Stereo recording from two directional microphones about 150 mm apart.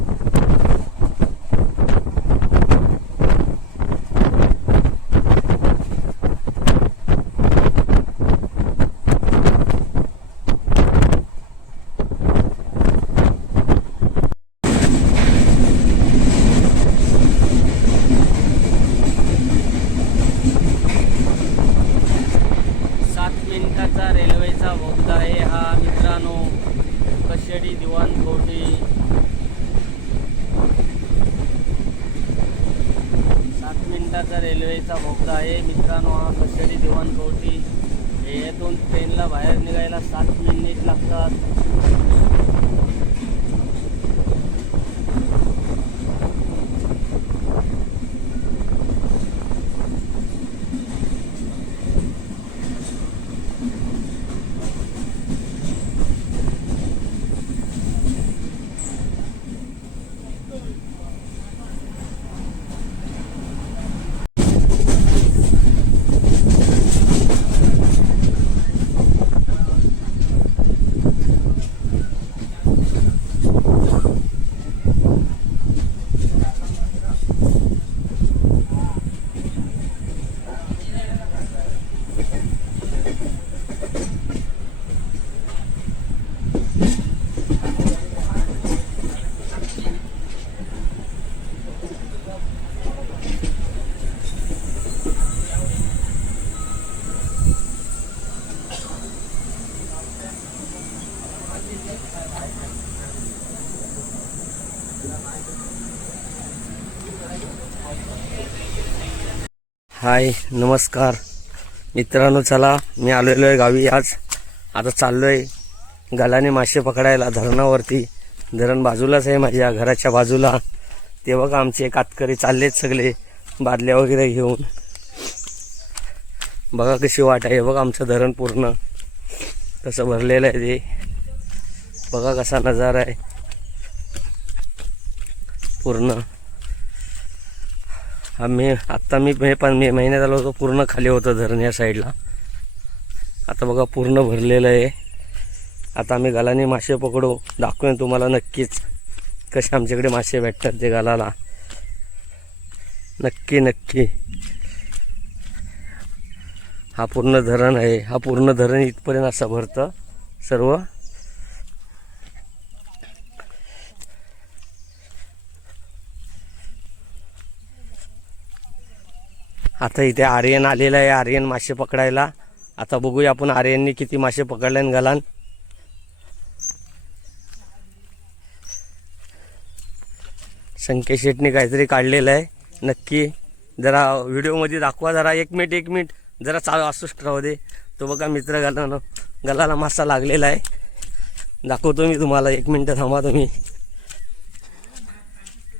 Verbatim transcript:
रेल्वेचा बोगदा आहे हा मित्रांनो, कशेडी दिवाणकोटी सात मिनिटाचा रेल्वेचा बोगदा आहे मित्रांनो हा कशेडी दिवाणकोटी. यातून ट्रेनला बाहेर निघायला सात मिनिट लागतात. हाय नमस्कार मित्रांनो, चला मी आलेलो आहे गावी. आज आता चाललो आहे गालाने मासे पकडायला धरणावरती. धरण बाजूलाच आहे माझ्या घराच्या बाजूला. ते बघा आमचे कातकरी चाललेत सगळे बादल्या वगैरे घेऊन. बघा कशी वाट आहे. बघा आमचं धरण पूर्ण कसं भरलेलं आहे ते. बघा कसा नजारा आहे पूर्ण. आम्ही आत्ता मी मे पण मे महिन्यात आलो होतो, पूर्ण खाली होतं धरण या साईडला. आता बघा पूर्ण भरलेलं आहे. आता आम्ही गालाने मासे पकडू, दाखवेन तुम्हाला नक्कीच कसे आमच्याकडे मासे भेटतात ते गालाला. नक्की नक्की हा पूर्ण धरण आहे. हा पूर्ण धरण इथपर्यंत असं भरतं सर्व. आता इथे आर्यन आलेला आहे, आर्यन मासे पकडायला. आता बघूया आपण आर्यनने किती मासे पकडले गालान. संकेत शेटने काहीतरी काढलेलं आहे. नक्की जरा व्हिडिओमध्ये दाखवा. जरा एक मिनिट एक मिनिट जरा चालू असूच राहू दे. तो बघा मित्र गालानं गलाला मासा लागलेला आहे. दाखवतो मी तुम्हाला. एक मिनिट थांबा तुम्ही.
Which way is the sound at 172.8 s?
30° left (ahead or behind).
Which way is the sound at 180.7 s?
25° left (ahead or behind).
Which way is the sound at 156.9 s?
Centre (ahead or behind).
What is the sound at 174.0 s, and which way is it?
Speech, 30° left (ahead or behind).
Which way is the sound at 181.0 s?
25° left (ahead or behind).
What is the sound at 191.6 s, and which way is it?
Speech, 35° left (ahead or behind).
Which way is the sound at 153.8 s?
5° right (ahead or behind).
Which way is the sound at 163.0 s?
25° left (ahead or behind).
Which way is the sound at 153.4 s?
10° left (ahead or behind).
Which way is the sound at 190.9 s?
Centre (ahead or behind).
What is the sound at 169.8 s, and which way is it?
Speech, 20° left (ahead or behind).